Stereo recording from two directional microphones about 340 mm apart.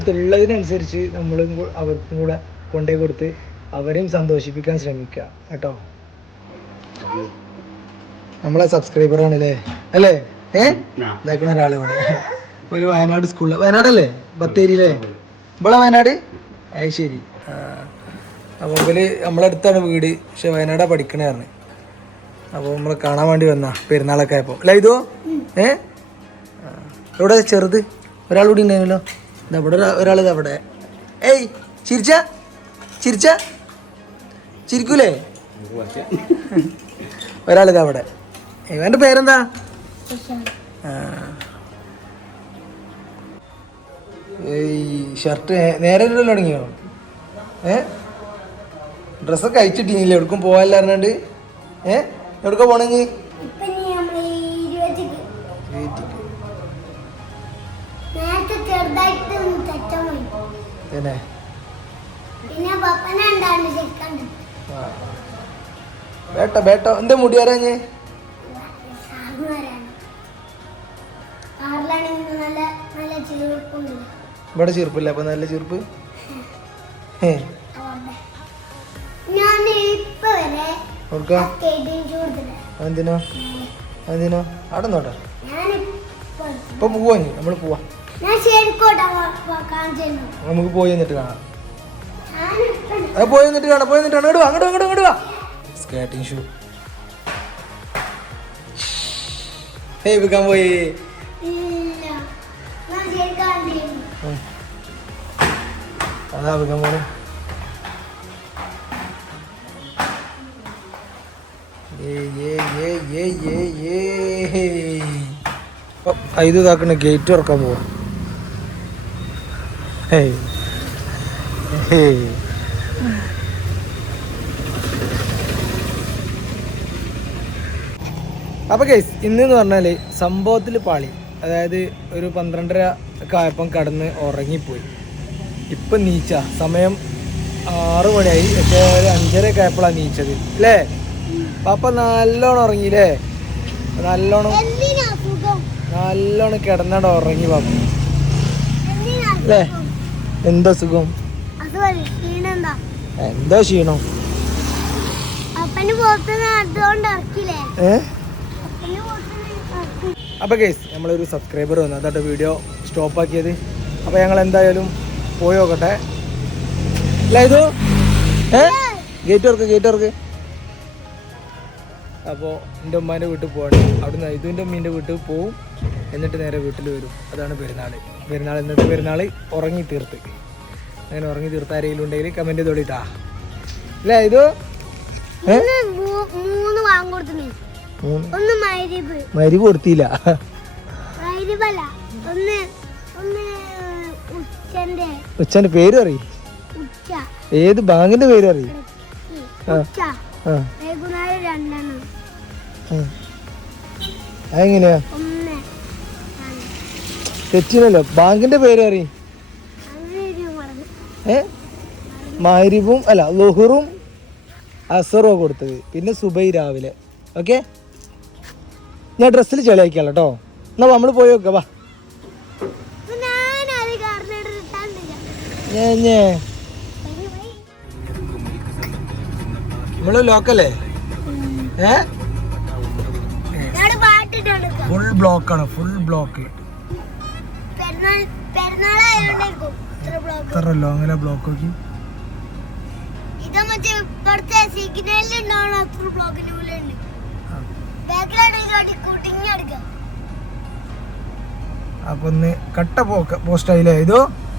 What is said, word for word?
ഉള്ളതിനനുസരിച്ച് നമ്മളും അവർക്കും കൂടെ കൊണ്ടേ കൊടുത്ത് അവരെയും സന്തോഷിപ്പിക്കാൻ ശ്രമിക്കുക കേട്ടോ. നമ്മളെ സബ്സ്ക്രൈബറാണല്ലേ അല്ലേ? ഏഹ് ഇതാക്കുന്ന ഒരാളുകൂടെ ഒരു വയനാട് സ്കൂളിൽ, വയനാടല്ലേ ബത്തേരിയിലെ? ഇവിടെ വയനാട്, അത് ശരി. അപ്പോൾ ഇവര് നമ്മളടുത്താണ് വീട്, പക്ഷെ വയനാടാ പഠിക്കണേന്ന്. അപ്പോൾ നമ്മൾ കാണാൻ വേണ്ടി വന്നാ പെരുന്നാളൊക്കെ ആയപ്പോൾ അല്ല ഇതോ? ഏ ഇവിടെ ചെറുത് ഒരാൾ കൂടി ഉണ്ടായിരുന്നല്ലോ, ഇതവിടെ ഒരാൾ ഇതവിടെ. ഏയ് ചിരിച്ച ചിരിച്ച ചിരിക്കൂലേ? ഒരാളിത് അവിടെ. ഇവൻ്റെ പേരെന്താ? ഈ ഷർട്ട് നേരെ ഇടല്ലോ തുടങ്ങിയോ? ഏ ഡ്രസ്സൊക്കെ അയച്ചിട്ടില്ല, എവിടേക്കും പോകാല്ല പറഞ്ഞാണ്ട്. ഏ എവിടേക്കാ പോണെങ്കിൽ? തന്നെ ബേട്ടോ ബേട്ടോ എന്താ മുടി വരാഞ്ഞ്? ഇവിടെ ചെറുപ്പില്ല, അപ്പൊ നല്ല ചെറുപ്പ്. എന്തിനോ എന്തിനോ അവിടെ നോട്ടാ. ഇപ്പൊ പോവാ, നമ്മള് പോവാ, നമുക്ക് പോയി എന്നിട്ട് കാണാം. പോയി എന്നിട്ട് കാണാം, പോയി എന്നിട്ട് കാണാം. ഇടുവാ അങ്ങോട്ട് അങ്ങോട്ട് അങ്ങോട്ട് വാ. സ്കേറ്റിംഗ് ഷൂ ഏയ് വിൽക്കാൻ പോയി. അതാ വിൽക്കാൻ പോണേ. ഇത് ഇതാക്കണ ഗേറ്റ് തുറക്കാൻ പോവാ. ഏയ് അപ്പോൾ കേസ് ഇന്നെന്ന് പറഞ്ഞാൽ സംഭവത്തിൽ പാളി. അതായത് ഒരു പന്ത്രണ്ടര ഒക്കെ ആയപ്പം കടന്ന് ഉറങ്ങിപ്പോയി. ഇപ്പം നീച്ച സമയം ആറ് മണിയായി, പക്ഷേ ഒരു അഞ്ചരയൊക്കെ ആയപ്പോഴാണ് നീച്ചത് അല്ലേ? പാപ്പ നല്ലോണം ഉറങ്ങിയില്ലേ? നല്ലോണം നല്ലോണം കിടന്നാണ്ട് ഉറങ്ങി പാപ്പ അല്ലേ? എന്താ സുഖം? എന്താ ക്ഷീണം? അപ്പോൾ കേസ് നമ്മളൊരു സബ്സ്ക്രൈബർ വന്നു, അതായിട്ട് വീഡിയോ സ്റ്റോപ്പ് ആക്കിയത്. അപ്പോൾ ഞങ്ങൾ എന്തായാലും പോയി നോക്കട്ടെ അല്ല ഇത്. ഏ ഗേറ്റ് വർക്ക് ഗേറ്റ് വർക്ക് അപ്പോൾ എൻ്റെ ഉമ്മാൻ്റെ വീട്ടിൽ പോകണം. അവിടുന്ന് ഇതിൻ്റെ ഉമ്മീൻ്റെ വീട്ടിൽ പോവും, എന്നിട്ട് നേരെ വീട്ടിൽ വരും. അതാണ് പെരുന്നാൾ. പെരുന്നാൾ ഇന്നത്തെ പെരുന്നാൾ ഉറങ്ങി തീർത്ത്. അങ്ങനെ ഉറങ്ങി തീർത്ത ആരെങ്കിലും ഉണ്ടെങ്കിൽ കമൻറ്റ് തൊടിട്ടാ അല്ലേ? ഇത് മരിവ് കൊടുത്തില്ല. ഉച്ചന്റെ പേര് അറിയും? ഏത് ബാങ്കിന്റെ പേര് അറിയും? അതെങ്ങനെയാ തെറ്റിനല്ലോ? ബാങ്കിന്റെ പേര് അറിയും? ഏ മഗ്‌രിബും അല്ല ളുഹറും അസറും കൊടുത്തത്, പിന്നെ സുബൈ രാവിലെ. ഓക്കെ, ഞാൻ ഡ്രസ്സിൽ ചെളിയാക്കിയാലോ കേട്ടോ. എന്നാ നമ്മള് പോയി നോക്കാം. വാ നമ്മള് ലോക്കല്ലേ? ഏ ഫുൾ ബ്ലോക്കാണ്, ഫുൾ ബ്ലോക്ക്. എത്രല്ലോ അങ്ങനെ ബ്ലോക്ക് നോക്കി. അപ്പൊ ഒന്ന് കട്ട പോക്ക പോസ്റ്റായില്ലേ? ഇതോ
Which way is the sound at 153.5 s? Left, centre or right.
Centre.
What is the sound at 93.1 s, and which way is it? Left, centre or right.
Speech, centre.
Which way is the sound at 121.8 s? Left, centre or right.
Centre.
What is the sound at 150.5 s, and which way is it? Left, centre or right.
Speech, centre.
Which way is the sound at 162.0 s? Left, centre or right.
Centre.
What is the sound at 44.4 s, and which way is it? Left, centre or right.
Speech, centre.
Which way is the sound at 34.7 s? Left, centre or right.
Centre.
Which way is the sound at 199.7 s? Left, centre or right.
Centre.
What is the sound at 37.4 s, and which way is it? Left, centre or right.
Speech, centre.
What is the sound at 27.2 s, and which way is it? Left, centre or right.
A woman's voice, centre.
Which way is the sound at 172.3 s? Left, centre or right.
Centre.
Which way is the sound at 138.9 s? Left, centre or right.
Centre.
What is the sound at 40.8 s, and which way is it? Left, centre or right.
Speech, centre.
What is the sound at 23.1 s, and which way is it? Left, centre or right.
Speech, centre.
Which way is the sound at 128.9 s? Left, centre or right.
Right.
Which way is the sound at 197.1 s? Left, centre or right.
Centre.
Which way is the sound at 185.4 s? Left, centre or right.
Centre.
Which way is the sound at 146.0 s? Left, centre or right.
Centre.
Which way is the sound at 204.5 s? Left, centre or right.
Centre.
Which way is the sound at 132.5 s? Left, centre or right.
Centre.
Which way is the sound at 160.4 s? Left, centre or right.
Centre.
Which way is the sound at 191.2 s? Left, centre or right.
Centre.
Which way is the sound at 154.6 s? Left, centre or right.
Centre.